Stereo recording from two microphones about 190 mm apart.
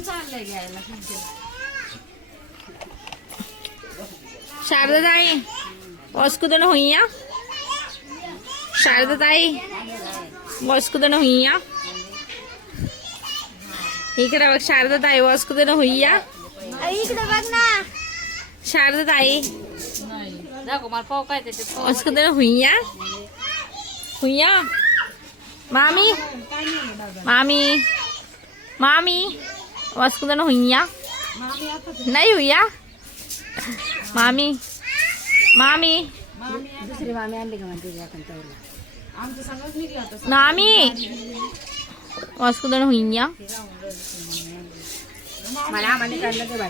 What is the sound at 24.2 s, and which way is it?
Speech, 25° left (ahead or behind).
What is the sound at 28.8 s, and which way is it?
Speech, 10° left (ahead or behind).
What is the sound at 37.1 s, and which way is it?
Speech, 5° left (ahead or behind).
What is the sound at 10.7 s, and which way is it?
A woman's voice, 40° left (ahead or behind).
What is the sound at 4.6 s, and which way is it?
A woman's voice, 40° left (ahead or behind).